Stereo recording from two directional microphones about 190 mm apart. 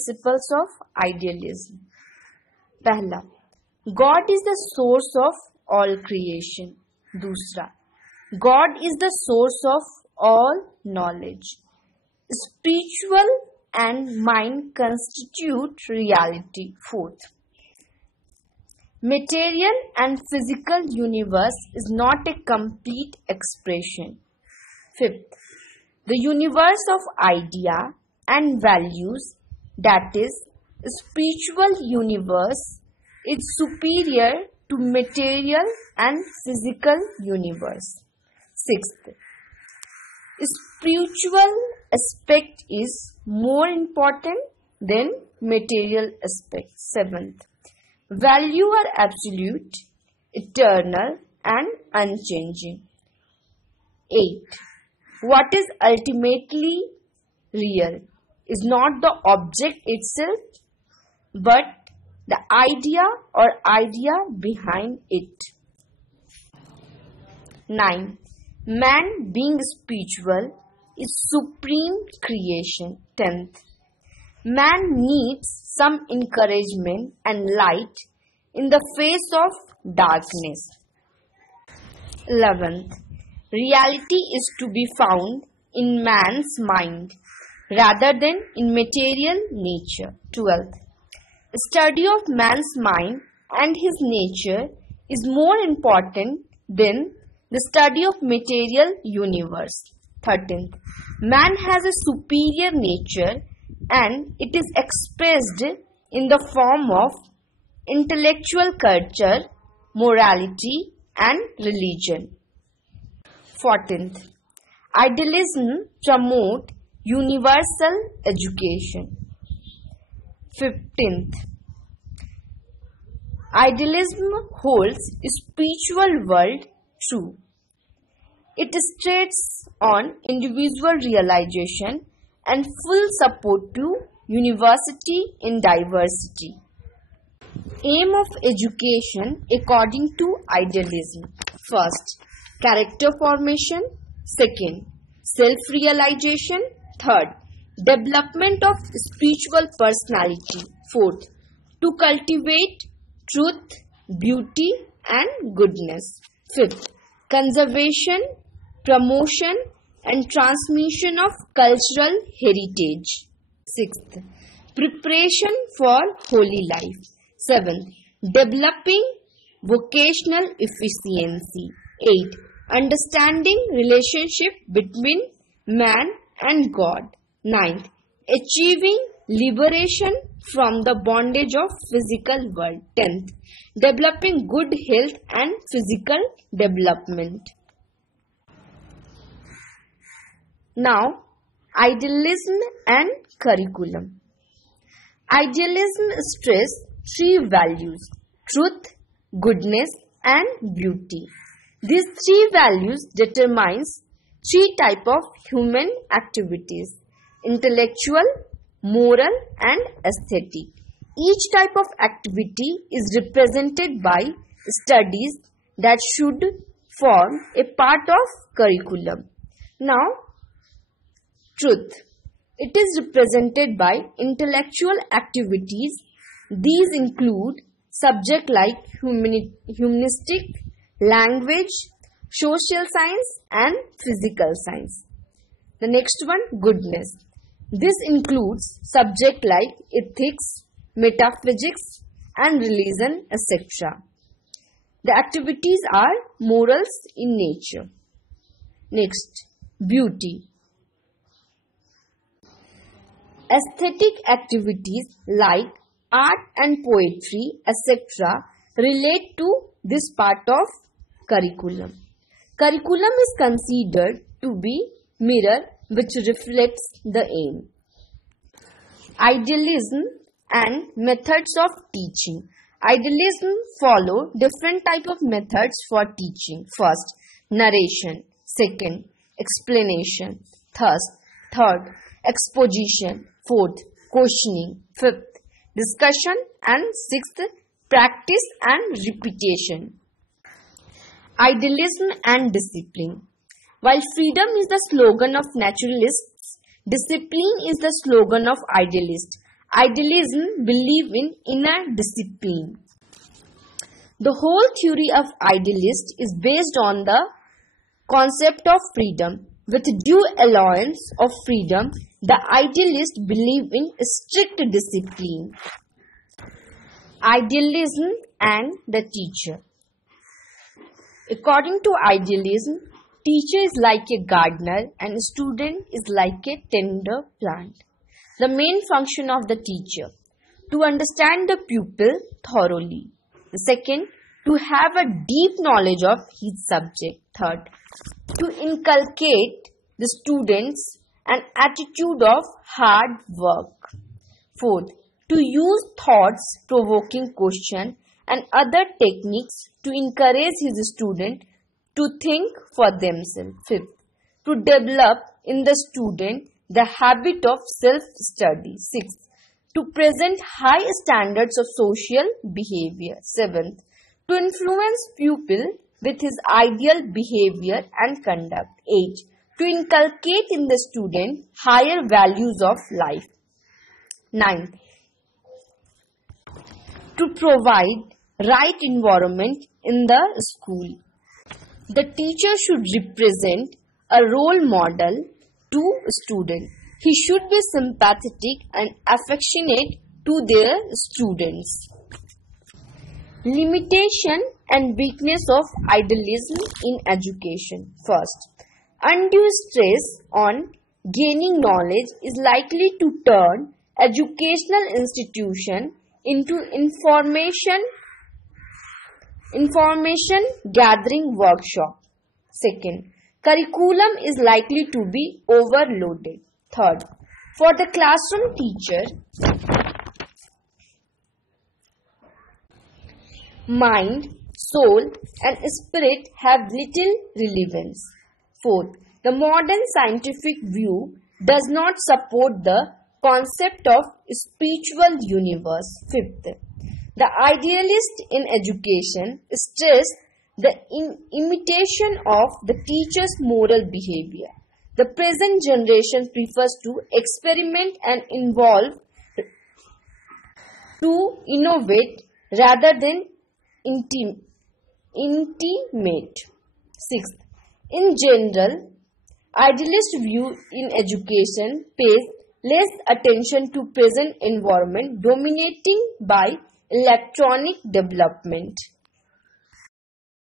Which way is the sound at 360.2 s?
5° right (ahead or behind).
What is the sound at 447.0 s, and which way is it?
A woman's voice, 15° right (ahead or behind).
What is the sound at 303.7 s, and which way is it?
A woman's voice, 15° right (ahead or behind).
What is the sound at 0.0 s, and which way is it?
A woman's voice, 15° right (ahead or behind).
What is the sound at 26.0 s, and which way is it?
A woman's voice, 10° right (ahead or behind).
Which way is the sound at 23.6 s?
10° right (ahead or behind).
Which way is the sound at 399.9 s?
10° right (ahead or behind).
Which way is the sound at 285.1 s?
15° right (ahead or behind).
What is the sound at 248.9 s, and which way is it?
A woman's voice, 20° right (ahead or behind).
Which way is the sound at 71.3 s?
10° right (ahead or behind).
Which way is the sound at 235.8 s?
20° right (ahead or behind).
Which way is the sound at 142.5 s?
25° right (ahead or behind).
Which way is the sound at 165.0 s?
25° right (ahead or behind).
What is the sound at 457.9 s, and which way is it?
A woman's voice, 15° right (ahead or behind).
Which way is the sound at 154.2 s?
25° right (ahead or behind).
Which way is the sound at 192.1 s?
15° right (ahead or behind).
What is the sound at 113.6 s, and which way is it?
A woman's voice, 15° right (ahead or behind).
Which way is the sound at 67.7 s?
10° right (ahead or behind).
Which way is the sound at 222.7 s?
20° right (ahead or behind).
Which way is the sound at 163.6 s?
30° right (ahead or behind).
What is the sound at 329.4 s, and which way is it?
A woman's voice, 5° right (ahead or behind).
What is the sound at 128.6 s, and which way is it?
A woman's voice, 10° right (ahead or behind).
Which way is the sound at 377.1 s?
15° right (ahead or behind).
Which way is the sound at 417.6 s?
15° right (ahead or behind).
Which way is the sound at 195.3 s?
15° right (ahead or behind).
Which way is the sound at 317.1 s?
5° right (ahead or behind).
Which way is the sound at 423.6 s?
15° right (ahead or behind).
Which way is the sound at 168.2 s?
25° right (ahead or behind).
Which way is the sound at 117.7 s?
10° right (ahead or behind).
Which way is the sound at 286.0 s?
10° right (ahead or behind).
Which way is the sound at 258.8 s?
20° right (ahead or behind).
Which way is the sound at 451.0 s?
15° right (ahead or behind).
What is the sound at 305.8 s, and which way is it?
A woman's voice, 15° right (ahead or behind).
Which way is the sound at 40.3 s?
10° right (ahead or behind).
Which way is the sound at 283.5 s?
10° right (ahead or behind).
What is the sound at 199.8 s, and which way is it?
A woman's voice, 10° right (ahead or behind).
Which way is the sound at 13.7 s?
15° right (ahead or behind).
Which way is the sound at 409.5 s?
10° right (ahead or behind).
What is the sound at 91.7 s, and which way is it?
A woman's voice, 10° right (ahead or behind).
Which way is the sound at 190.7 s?
15° right (ahead or behind).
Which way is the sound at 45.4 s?
10° right (ahead or behind).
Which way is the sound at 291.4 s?
10° right (ahead or behind).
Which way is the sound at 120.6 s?
10° right (ahead or behind).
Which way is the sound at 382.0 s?
15° right (ahead or behind).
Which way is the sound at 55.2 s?
15° right (ahead or behind).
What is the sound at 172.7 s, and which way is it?
A woman's voice, 30° right (ahead or behind).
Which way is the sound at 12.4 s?
10° right (ahead or behind).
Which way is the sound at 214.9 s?
15° right (ahead or behind).